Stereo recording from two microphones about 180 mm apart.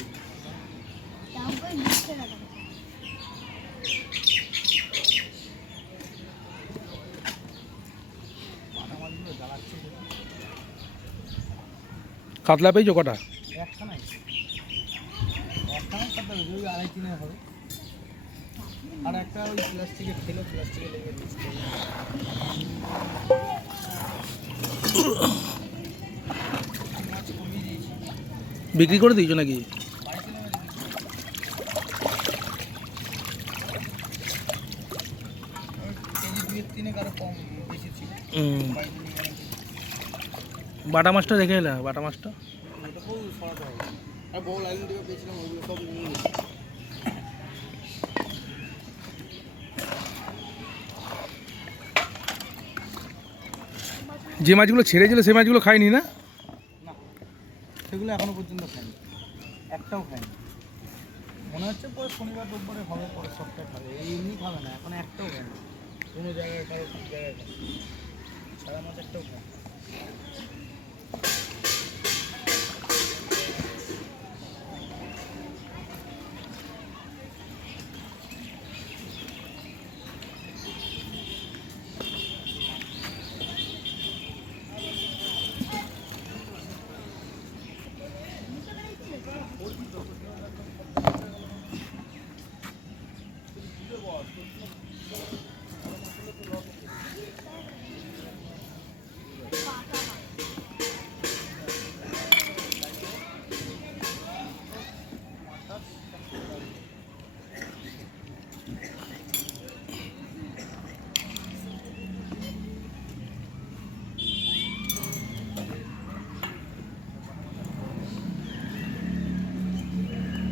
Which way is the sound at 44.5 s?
65° right (ahead or behind).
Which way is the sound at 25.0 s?
10° right (ahead or behind).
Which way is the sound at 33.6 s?
50° right (ahead or behind).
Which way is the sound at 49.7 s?
20° left (ahead or behind).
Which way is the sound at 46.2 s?
15° left (ahead or behind).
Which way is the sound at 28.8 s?
5° right (ahead or behind).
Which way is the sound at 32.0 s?
40° right (ahead or behind).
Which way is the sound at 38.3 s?
10° right (ahead or behind).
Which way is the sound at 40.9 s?
10° right (ahead or behind).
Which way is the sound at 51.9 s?
Centre (ahead or behind).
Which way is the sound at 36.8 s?
55° right (ahead or behind).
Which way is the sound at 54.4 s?
15° right (ahead or behind).